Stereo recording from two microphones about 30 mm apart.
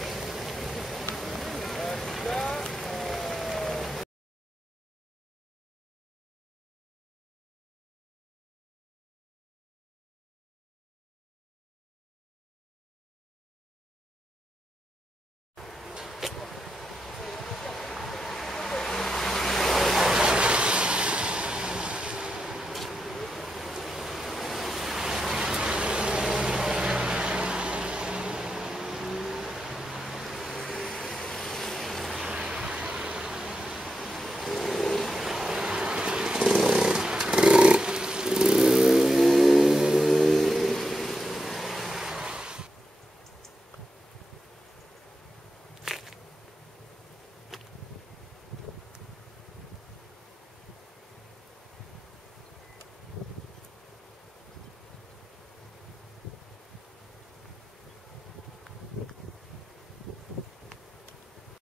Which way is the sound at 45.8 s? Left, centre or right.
Centre.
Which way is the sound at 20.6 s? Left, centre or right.
Right.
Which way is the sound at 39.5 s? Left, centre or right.
Centre.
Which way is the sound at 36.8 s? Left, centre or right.
Right.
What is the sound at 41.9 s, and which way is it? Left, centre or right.
Vehicle, centre.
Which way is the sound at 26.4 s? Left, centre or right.
Centre.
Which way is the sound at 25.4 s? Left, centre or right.
Right.